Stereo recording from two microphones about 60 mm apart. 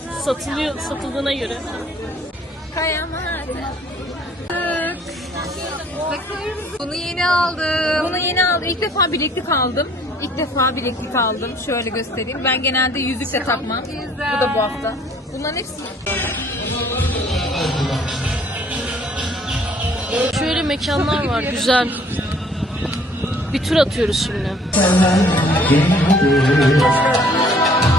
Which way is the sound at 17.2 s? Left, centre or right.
Centre.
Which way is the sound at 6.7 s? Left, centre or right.
Centre.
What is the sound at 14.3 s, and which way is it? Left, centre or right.
Speech, right.